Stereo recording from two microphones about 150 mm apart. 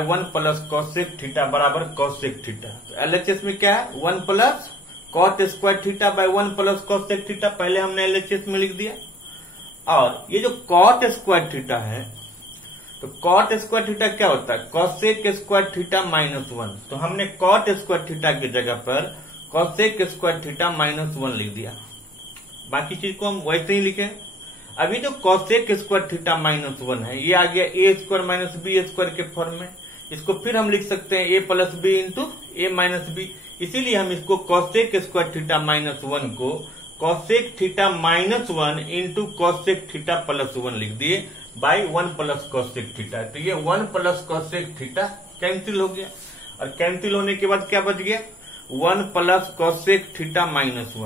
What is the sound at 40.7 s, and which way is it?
A man's voice, 10° left (ahead or behind).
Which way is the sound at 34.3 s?
5° left (ahead or behind).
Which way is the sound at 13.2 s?
10° left (ahead or behind).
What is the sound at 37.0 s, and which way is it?
Speech, 5° left (ahead or behind).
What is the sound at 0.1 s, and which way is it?
A man's voice, 15° left (ahead or behind).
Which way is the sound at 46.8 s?
10° left (ahead or behind).